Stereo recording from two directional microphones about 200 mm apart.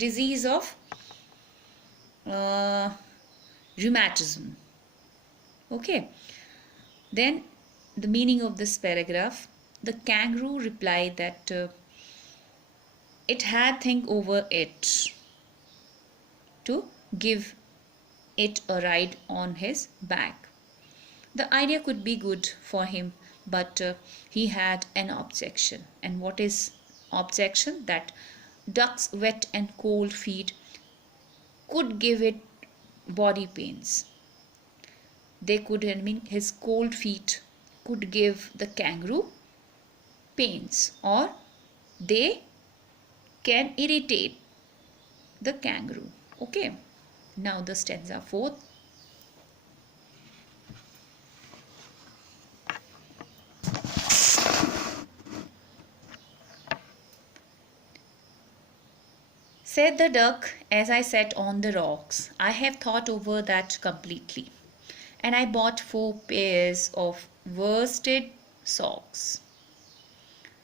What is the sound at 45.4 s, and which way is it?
Speech, 45° right (ahead or behind).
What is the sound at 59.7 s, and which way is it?
Speech, 45° right (ahead or behind).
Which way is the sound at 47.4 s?
45° right (ahead or behind).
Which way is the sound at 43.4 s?
45° right (ahead or behind).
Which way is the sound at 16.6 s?
45° right (ahead or behind).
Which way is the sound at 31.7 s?
45° right (ahead or behind).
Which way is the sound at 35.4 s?
45° right (ahead or behind).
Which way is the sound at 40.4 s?
45° right (ahead or behind).